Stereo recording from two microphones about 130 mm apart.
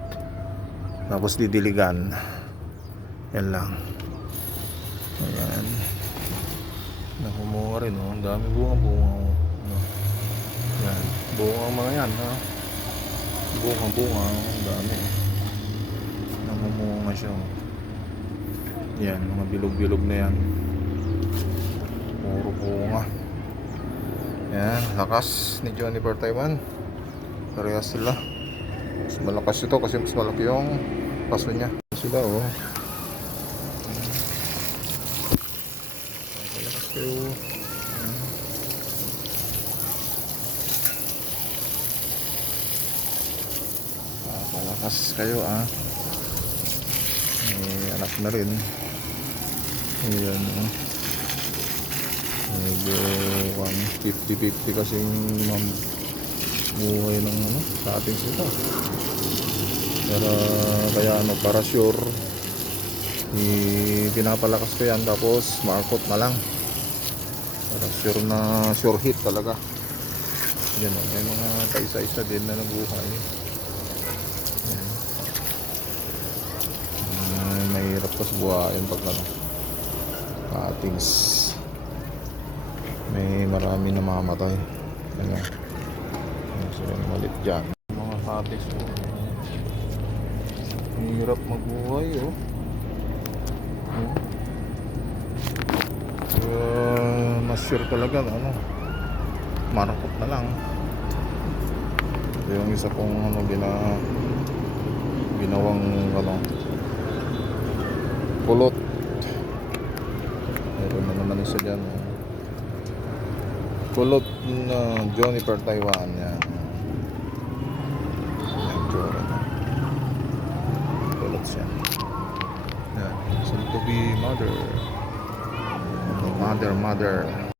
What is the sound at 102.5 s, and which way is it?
Speech, 25° right (ahead or behind).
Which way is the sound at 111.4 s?
15° right (ahead or behind).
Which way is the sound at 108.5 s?
20° right (ahead or behind).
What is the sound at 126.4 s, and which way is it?
Speech, 15° right (ahead or behind).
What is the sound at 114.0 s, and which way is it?
Speech, 15° right (ahead or behind).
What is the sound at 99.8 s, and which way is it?
Speech, 10° right (ahead or behind).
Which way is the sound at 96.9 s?
20° right (ahead or behind).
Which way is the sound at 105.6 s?
15° right (ahead or behind).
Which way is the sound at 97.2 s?
35° right (ahead or behind).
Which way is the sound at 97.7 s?
10° right (ahead or behind).